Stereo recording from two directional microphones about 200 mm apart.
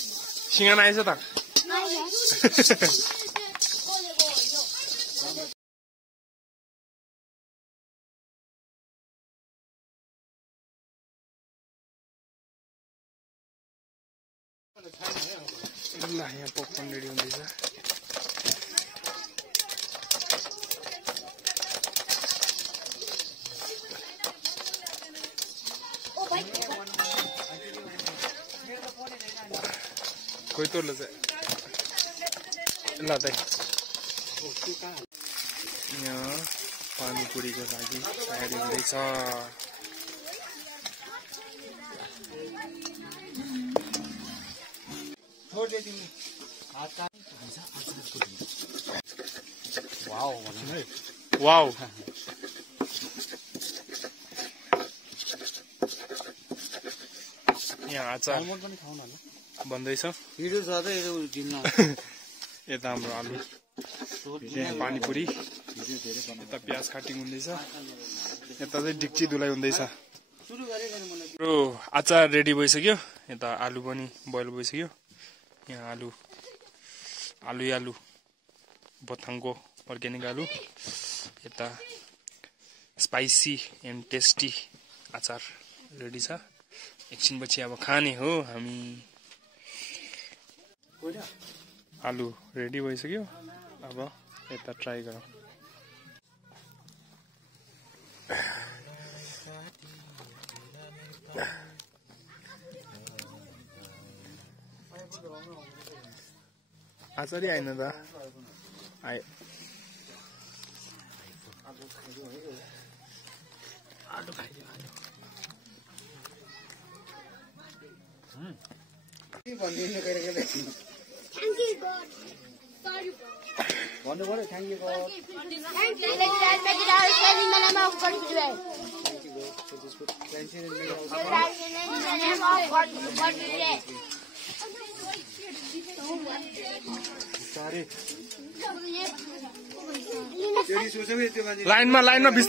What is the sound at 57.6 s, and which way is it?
Chopping, centre (ahead or behind).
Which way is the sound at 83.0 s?
10° left (ahead or behind).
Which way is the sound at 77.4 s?
5° left (ahead or behind).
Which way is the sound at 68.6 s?
5° left (ahead or behind).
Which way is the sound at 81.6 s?
10° right (ahead or behind).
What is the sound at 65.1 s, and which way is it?
Speech, centre (ahead or behind).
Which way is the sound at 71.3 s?
Centre (ahead or behind).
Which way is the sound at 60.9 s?
5° left (ahead or behind).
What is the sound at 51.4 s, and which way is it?
Speech, 5° left (ahead or behind).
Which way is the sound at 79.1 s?
Centre (ahead or behind).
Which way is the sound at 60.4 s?
20° left (ahead or behind).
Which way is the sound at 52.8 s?
15° right (ahead or behind).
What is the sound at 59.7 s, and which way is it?
Speech, centre (ahead or behind).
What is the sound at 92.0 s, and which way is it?
Speech, 5° left (ahead or behind).